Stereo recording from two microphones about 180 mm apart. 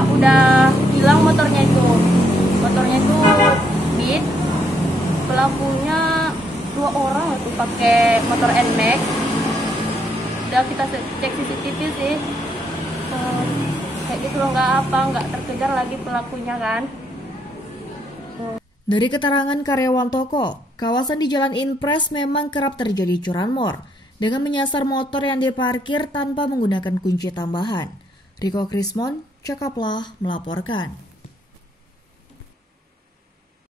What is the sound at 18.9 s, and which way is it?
A woman's voice, 25° left (ahead or behind).